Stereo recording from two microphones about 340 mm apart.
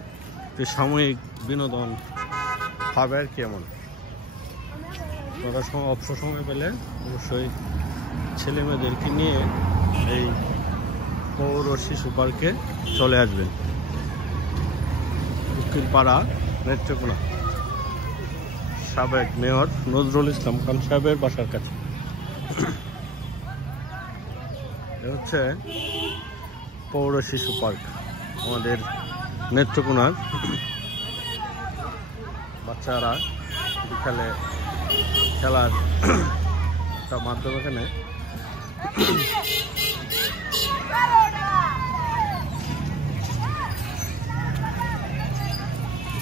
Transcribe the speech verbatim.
যে সাময়িক বিনোদন পাবে আর কেমন সময় অবসর সময় পেলে অবশ্যই ছেলে মেয়েদেরকে নিয়ে এই পৌর শিশু পার্কে চলে আসবেন। উকিলপাড়া নেত্রকোনা সাবেক মেয়র নজরুল ইসলাম খান সাহেবের বাসার কাছে। এ হচ্ছে পৌর শিশু পার্ক আমাদের নেত্রকোনার। বাচ্চারা বিকালে খেলার মাধ্যমে এখানে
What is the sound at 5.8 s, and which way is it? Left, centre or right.
Speech, left.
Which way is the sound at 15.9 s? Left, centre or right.
Centre.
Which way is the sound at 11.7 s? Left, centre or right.
Centre.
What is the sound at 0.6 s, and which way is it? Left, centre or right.
Speech, centre.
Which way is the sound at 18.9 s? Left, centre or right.
Centre.